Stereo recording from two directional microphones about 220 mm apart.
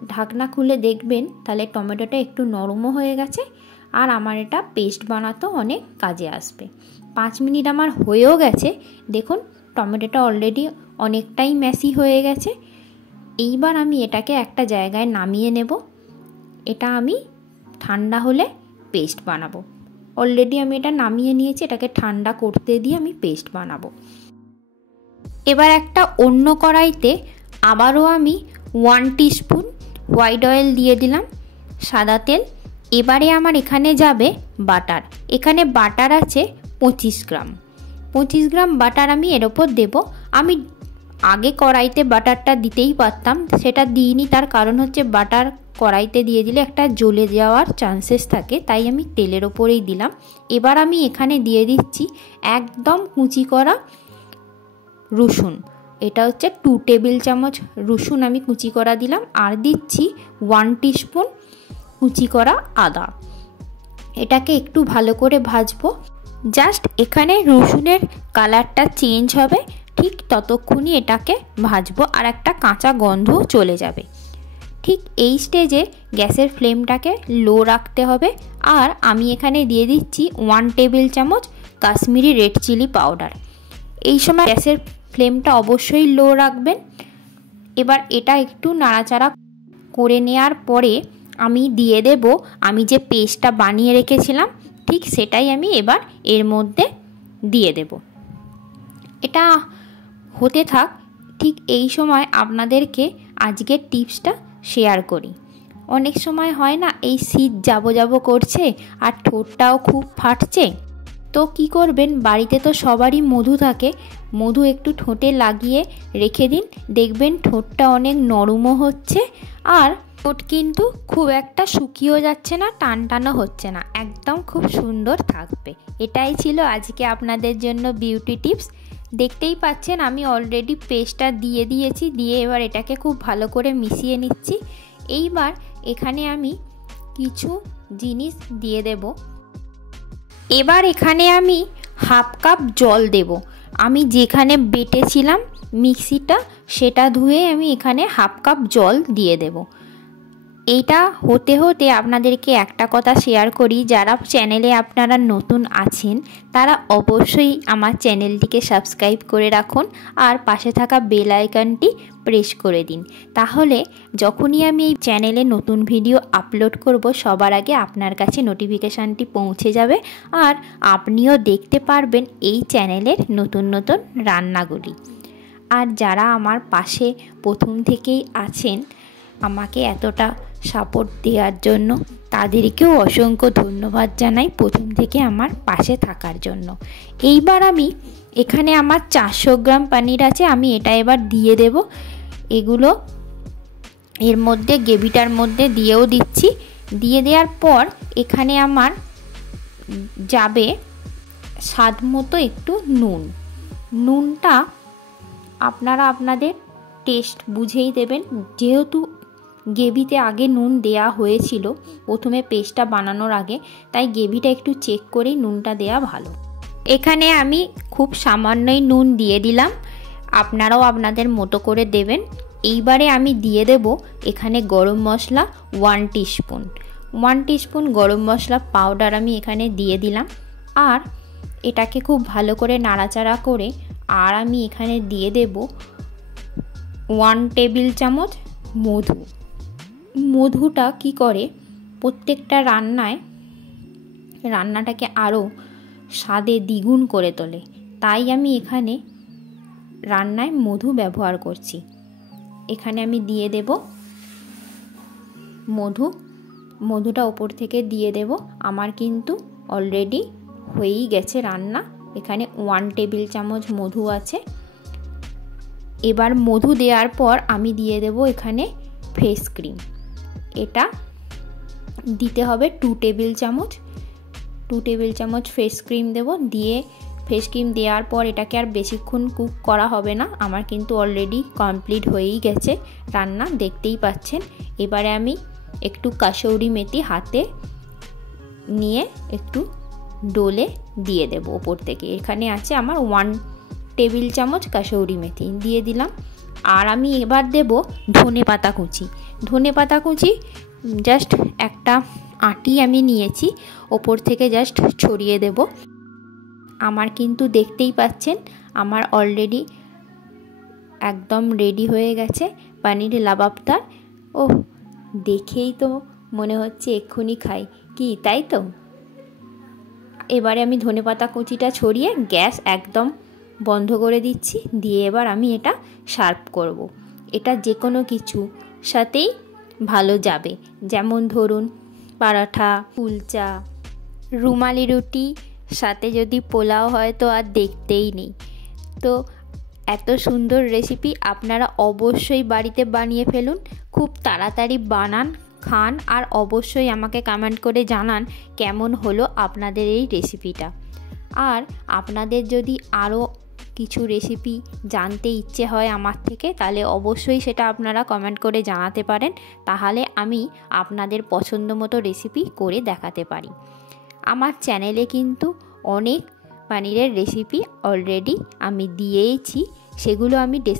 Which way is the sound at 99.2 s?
35° left (ahead or behind).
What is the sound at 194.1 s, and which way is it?
A woman's voice, 40° left (ahead or behind).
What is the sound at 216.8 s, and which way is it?
A woman's voice, 40° left (ahead or behind).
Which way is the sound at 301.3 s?
40° left (ahead or behind).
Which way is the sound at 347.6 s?
40° left (ahead or behind).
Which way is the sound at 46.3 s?
35° left (ahead or behind).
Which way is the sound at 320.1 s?
30° left (ahead or behind).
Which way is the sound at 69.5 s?
40° left (ahead or behind).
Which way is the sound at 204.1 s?
30° left (ahead or behind).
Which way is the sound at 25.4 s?
40° left (ahead or behind).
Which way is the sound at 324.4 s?
30° left (ahead or behind).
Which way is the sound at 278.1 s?
30° left (ahead or behind).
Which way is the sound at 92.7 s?
40° left (ahead or behind).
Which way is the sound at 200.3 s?
35° left (ahead or behind).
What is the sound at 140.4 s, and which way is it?
A woman's voice, 45° left (ahead or behind).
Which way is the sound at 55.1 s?
40° left (ahead or behind).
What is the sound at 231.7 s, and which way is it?
A woman's voice, 30° left (ahead or behind).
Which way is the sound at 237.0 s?
30° left (ahead or behind).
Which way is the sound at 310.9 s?
35° left (ahead or behind).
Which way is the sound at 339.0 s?
Centre (ahead or behind).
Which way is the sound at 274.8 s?
30° left (ahead or behind).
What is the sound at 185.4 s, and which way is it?
A woman's voice, 45° left (ahead or behind).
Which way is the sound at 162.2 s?
40° left (ahead or behind).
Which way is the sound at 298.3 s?
50° left (ahead or behind).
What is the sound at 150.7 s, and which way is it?
A woman's voice, 40° left (ahead or behind).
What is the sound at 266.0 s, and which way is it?
A woman's voice, 35° left (ahead or behind).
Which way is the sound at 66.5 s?
45° left (ahead or behind).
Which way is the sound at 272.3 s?
25° left (ahead or behind).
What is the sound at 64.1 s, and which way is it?
A woman's voice, 35° left (ahead or behind).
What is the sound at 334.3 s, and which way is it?
A woman's voice, 45° left (ahead or behind).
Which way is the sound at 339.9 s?
40° left (ahead or behind).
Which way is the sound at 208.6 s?
25° left (ahead or behind).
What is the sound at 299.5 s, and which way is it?
A woman's voice, 30° left (ahead or behind).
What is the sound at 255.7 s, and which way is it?
A woman's voice, 20° left (ahead or behind).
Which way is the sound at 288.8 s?
30° left (ahead or behind).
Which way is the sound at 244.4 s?
30° left (ahead or behind).